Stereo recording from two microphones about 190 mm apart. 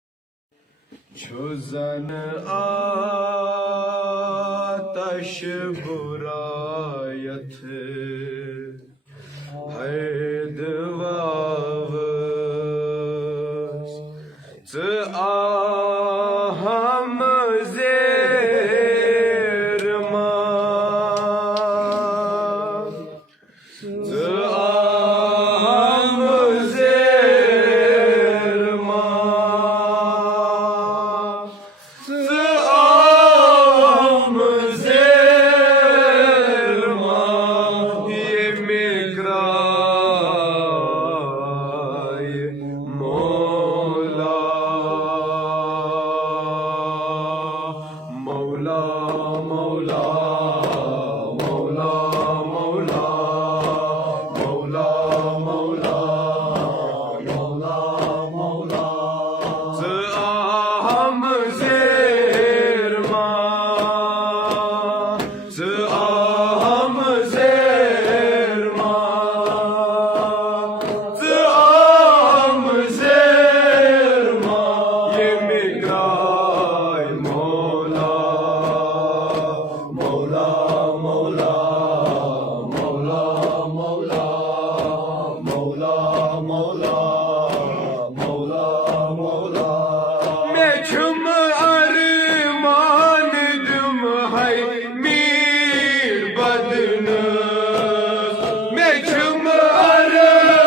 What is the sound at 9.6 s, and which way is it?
Mantra, centre (ahead or behind).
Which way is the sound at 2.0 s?
5° left (ahead or behind).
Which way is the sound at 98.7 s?
Centre (ahead or behind).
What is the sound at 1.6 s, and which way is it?
Mantra, 25° left (ahead or behind).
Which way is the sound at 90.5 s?
10° left (ahead or behind).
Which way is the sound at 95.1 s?
5° left (ahead or behind).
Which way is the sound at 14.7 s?
Centre (ahead or behind).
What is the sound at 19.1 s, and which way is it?
Mantra, 10° left (ahead or behind).